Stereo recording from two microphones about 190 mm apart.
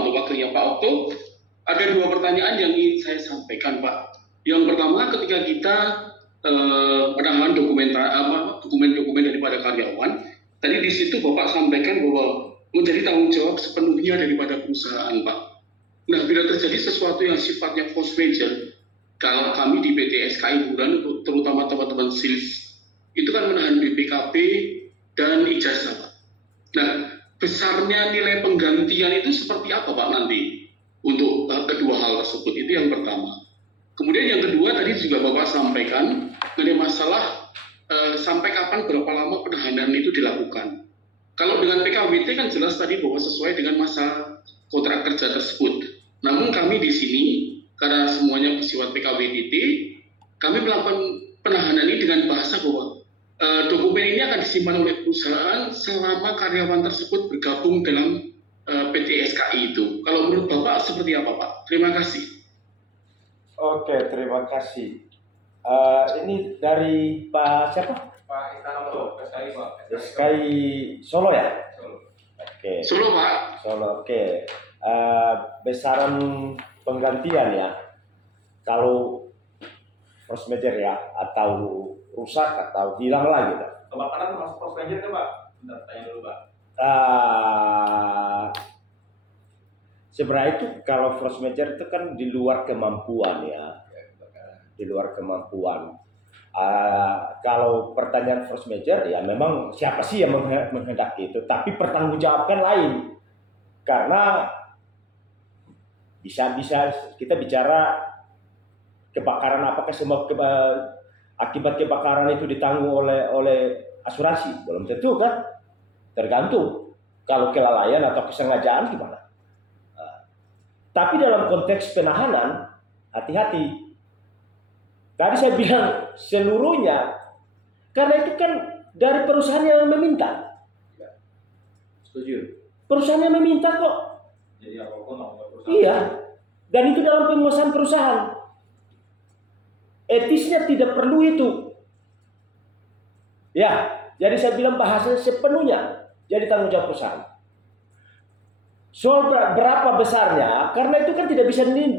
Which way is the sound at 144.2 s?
35° right (ahead or behind).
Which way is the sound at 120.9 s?
35° right (ahead or behind).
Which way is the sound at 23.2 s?
65° right (ahead or behind).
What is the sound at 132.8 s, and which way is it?
A man's voice, 35° right (ahead or behind).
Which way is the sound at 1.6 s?
60° right (ahead or behind).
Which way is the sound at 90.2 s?
40° right (ahead or behind).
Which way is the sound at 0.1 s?
65° right (ahead or behind).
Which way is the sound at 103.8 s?
35° right (ahead or behind).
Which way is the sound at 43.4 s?
60° right (ahead or behind).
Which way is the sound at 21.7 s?
65° right (ahead or behind).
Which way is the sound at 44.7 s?
65° right (ahead or behind).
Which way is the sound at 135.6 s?
35° right (ahead or behind).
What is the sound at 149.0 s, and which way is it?
A man's voice, 35° right (ahead or behind).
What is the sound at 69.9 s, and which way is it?
Speech, 30° right (ahead or behind).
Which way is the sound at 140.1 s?
35° right (ahead or behind).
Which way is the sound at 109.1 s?
35° right (ahead or behind).